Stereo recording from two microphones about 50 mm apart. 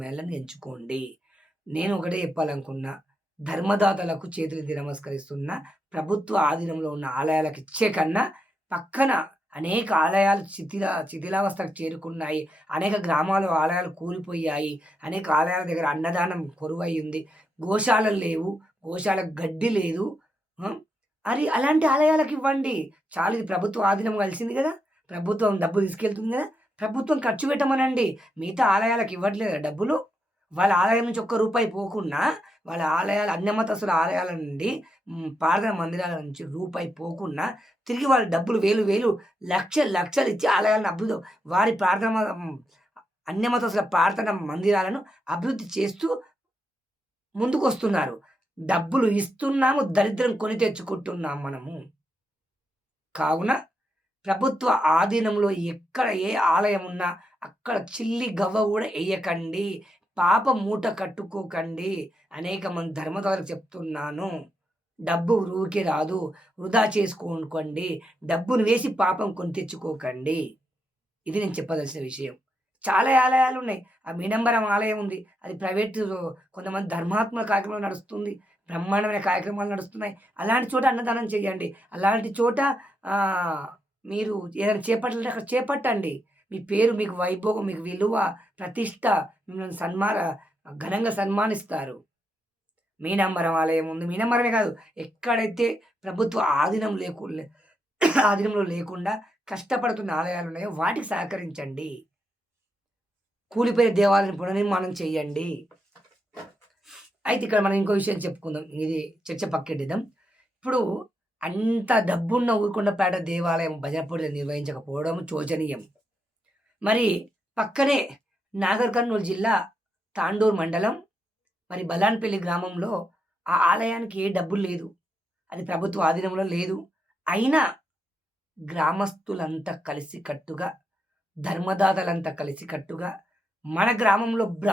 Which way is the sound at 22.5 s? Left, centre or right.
Right.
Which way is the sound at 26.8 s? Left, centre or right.
Right.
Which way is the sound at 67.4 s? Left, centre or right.
Centre.